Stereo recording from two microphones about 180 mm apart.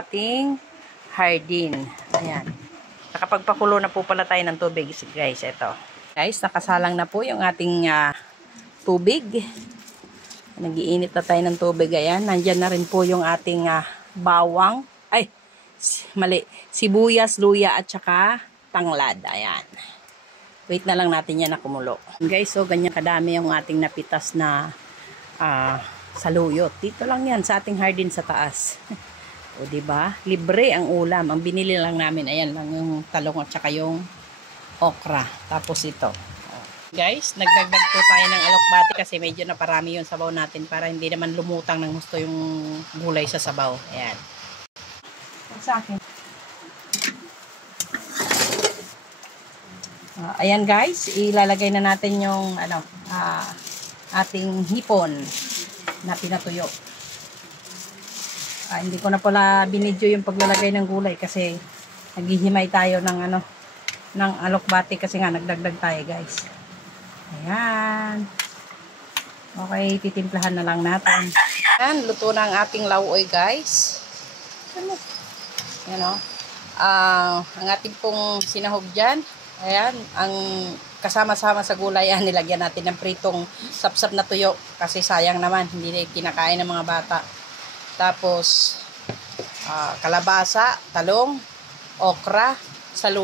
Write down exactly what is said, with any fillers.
ating hardin. Ayan. Nakapagpakulo na po pala tayo ng tubig, guys. Ito. Guys, nakasalang na po yung ating uh, tubig. Nag-iinit na tayo ng tubig. Ayan. Nandyan na rin po yung ating uh, bawang. Ay, mali. Sibuyas, luya, at saka tanglad. Ayan. Wait na lang natin yan na kumulo. Guys, so ganyan kadami yung ating napitas na uh, saluyot. Dito lang yan sa ating hardin sa taas. O, diba? Libre ang ulam. Ang binili lang namin, ayan lang yung talong at saka yung okra. Tapos ito. Guys, nagdagdag po tayo ng alokbati kasi medyo na parami yung sabaw natin para hindi naman lumutang ng gusto yung gulay sa sabaw. Ayan. Sa akin. Uh, ayan guys, ilalagay na natin yung ano, uh, ating hipon na pinatuyo. Uh, hindi ko na pala binidyo yung paglalagay ng gulay kasi naghihimay tayo ng ano ng alokbati kasi nga nagdagdag tayo guys. Ayan. Okay, titimplahan na lang natin. Ayan, luto na ang ating lauoy guys. Ano? Ayan o. Uh, ang ating pong sinahog dyan. Ayan, ang kasama-sama sa gulay yan, nilagyan natin ng pritong sapsap na tuyo kasi sayang naman, hindi na kinakain ng mga bata. Tapos, uh, kalabasa, talong, okra, salu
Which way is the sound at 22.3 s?
45° right (ahead or behind).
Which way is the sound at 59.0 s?
20° left (ahead or behind).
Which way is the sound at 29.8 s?
40° right (ahead or behind).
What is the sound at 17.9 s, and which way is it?
Speech, 35° right (ahead or behind).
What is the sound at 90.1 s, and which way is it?
Speech, 5° right (ahead or behind).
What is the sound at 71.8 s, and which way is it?
Speech, 10° right (ahead or behind).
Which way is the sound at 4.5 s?
15° right (ahead or behind).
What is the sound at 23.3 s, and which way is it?
Chicken, 40° right (ahead or behind).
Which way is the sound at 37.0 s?
35° right (ahead or behind).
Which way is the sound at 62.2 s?
10° left (ahead or behind).